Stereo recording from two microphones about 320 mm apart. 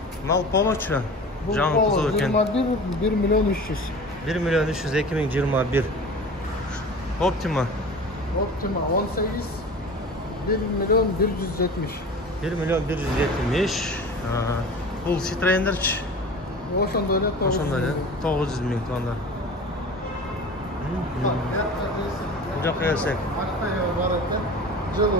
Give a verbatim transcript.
Mal pomachi. Jami qiziq ekan. bir million uch yuz. bir million uch yuz ikki ming yigirma bir. Optima. Optima o'n sakkiz bir million bir yuz yetmish. bir million bir yuz yetmish. Full Citroen'dir-chi. O'shanda o'ylab O'shanda to'qqiz yuz ming tonna. Bu yoqqa kelsak.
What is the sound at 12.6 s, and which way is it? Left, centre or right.
Speech, centre.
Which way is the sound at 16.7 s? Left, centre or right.
Left.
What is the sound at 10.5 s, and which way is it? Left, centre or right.
Speech, left.